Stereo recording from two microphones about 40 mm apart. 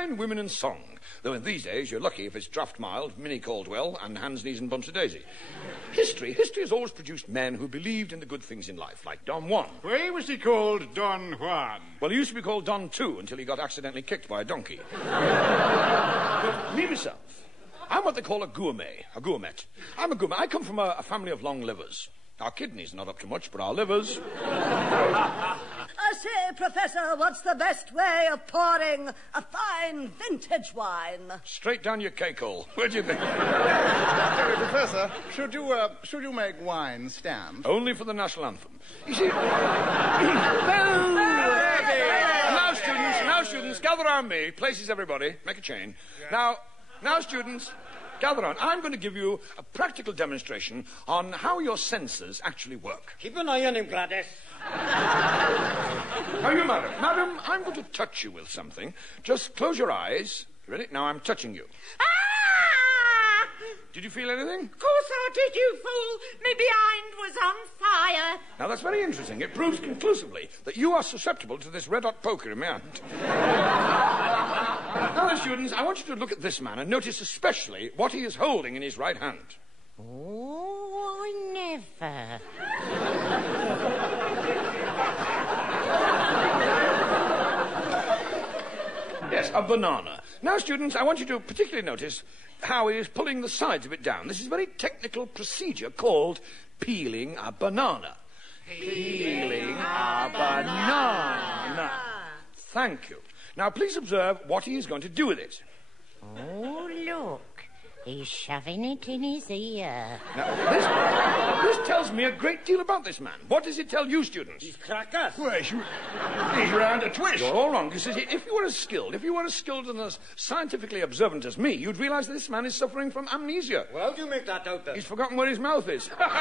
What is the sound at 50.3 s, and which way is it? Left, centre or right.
A man's voice, right.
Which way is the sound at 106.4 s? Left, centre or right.
Right.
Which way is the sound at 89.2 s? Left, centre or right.
Right.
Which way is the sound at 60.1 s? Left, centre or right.
Right.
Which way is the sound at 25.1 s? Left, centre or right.
Right.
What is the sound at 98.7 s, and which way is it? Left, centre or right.
Chant, right.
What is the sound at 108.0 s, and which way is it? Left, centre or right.
Speech, right.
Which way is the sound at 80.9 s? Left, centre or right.
Right.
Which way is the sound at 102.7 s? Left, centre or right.
Right.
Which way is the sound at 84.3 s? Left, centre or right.
Right.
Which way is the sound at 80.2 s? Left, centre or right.
Right.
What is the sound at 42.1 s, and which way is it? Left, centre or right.
A man's voice, right.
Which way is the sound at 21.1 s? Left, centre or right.
Right.